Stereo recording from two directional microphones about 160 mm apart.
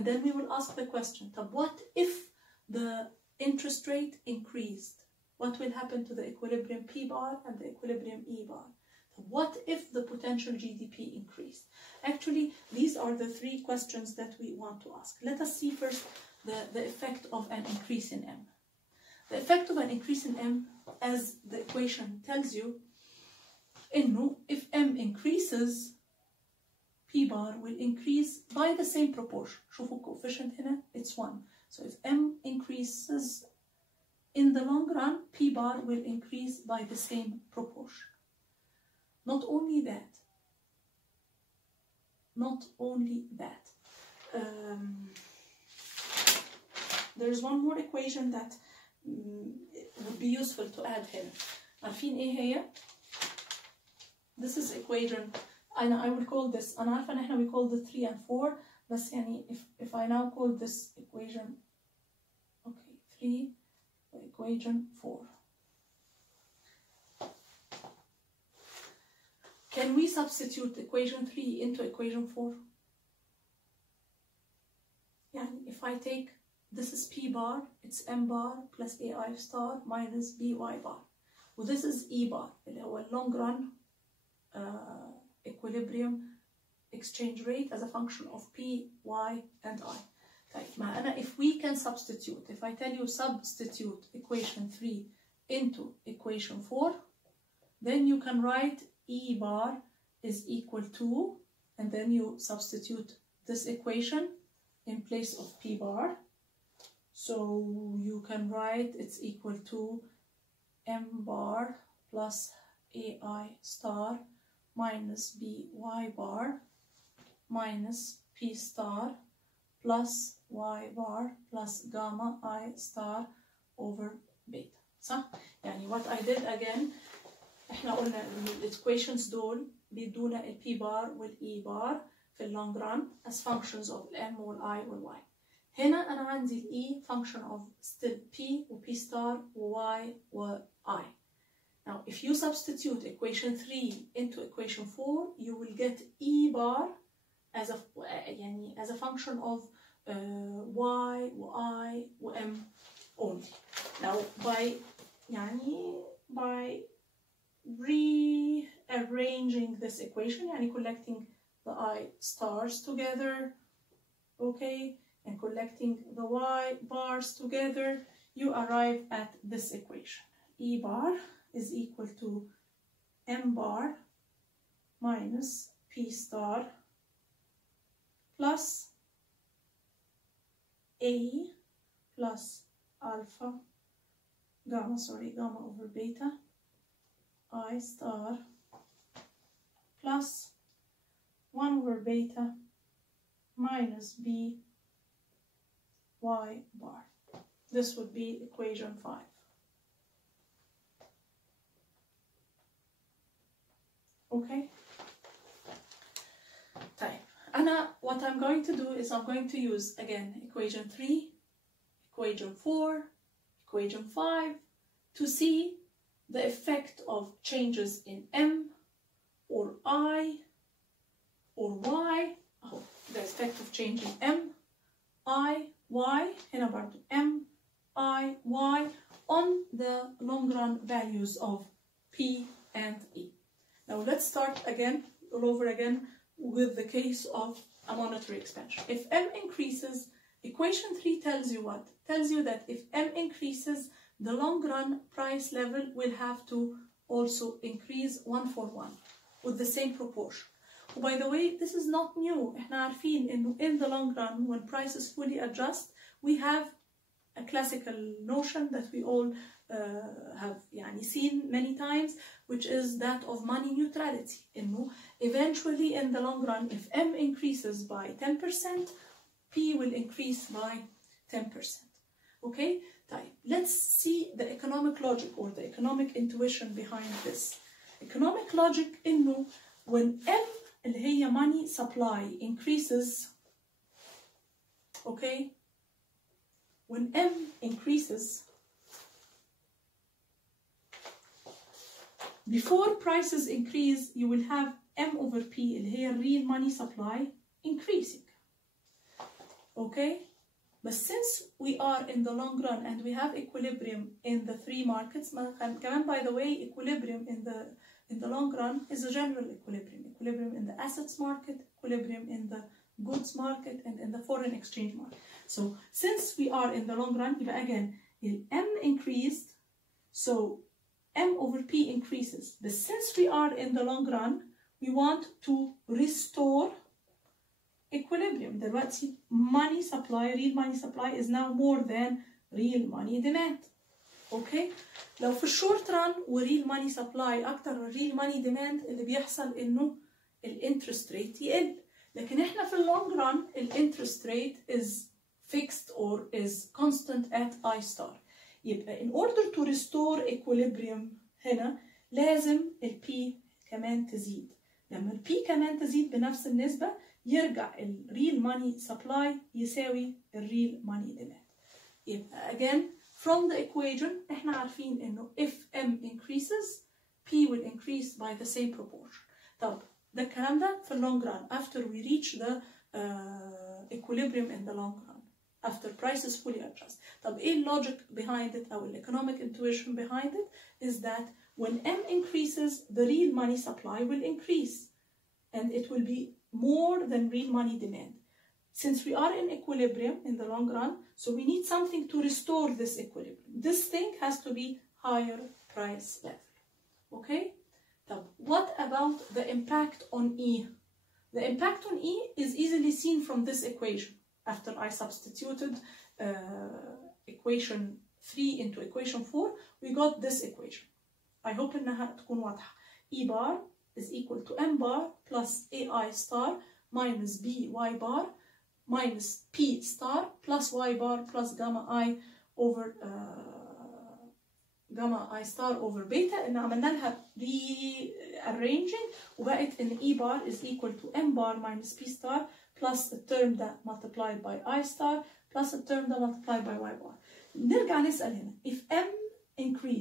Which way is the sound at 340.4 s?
10° right (ahead or behind).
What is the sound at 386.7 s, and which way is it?
Speech, 5° right (ahead or behind).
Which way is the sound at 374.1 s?
10° right (ahead or behind).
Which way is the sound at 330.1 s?
Centre (ahead or behind).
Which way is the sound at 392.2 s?
Centre (ahead or behind).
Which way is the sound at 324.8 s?
Centre (ahead or behind).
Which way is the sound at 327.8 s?
Centre (ahead or behind).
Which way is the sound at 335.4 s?
20° right (ahead or behind).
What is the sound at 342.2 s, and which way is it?
Speech, centre (ahead or behind).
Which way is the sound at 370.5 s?
15° right (ahead or behind).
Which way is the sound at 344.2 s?
Centre (ahead or behind).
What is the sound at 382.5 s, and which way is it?
Speech, 5° right (ahead or behind).